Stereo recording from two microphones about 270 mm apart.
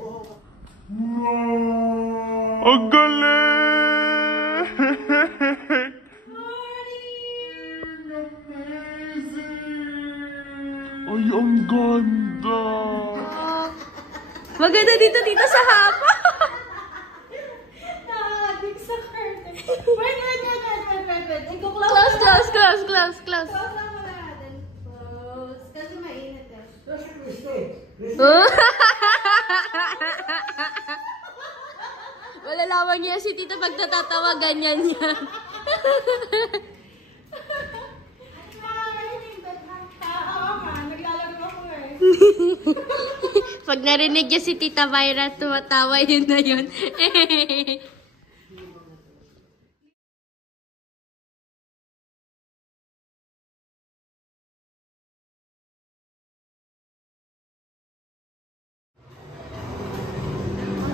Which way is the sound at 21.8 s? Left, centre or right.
Centre.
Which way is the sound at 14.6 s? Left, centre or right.
Centre.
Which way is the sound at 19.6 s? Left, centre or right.
Centre.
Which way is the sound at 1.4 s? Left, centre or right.
Centre.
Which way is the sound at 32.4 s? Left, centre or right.
Centre.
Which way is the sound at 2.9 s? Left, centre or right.
Centre.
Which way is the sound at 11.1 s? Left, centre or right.
Left.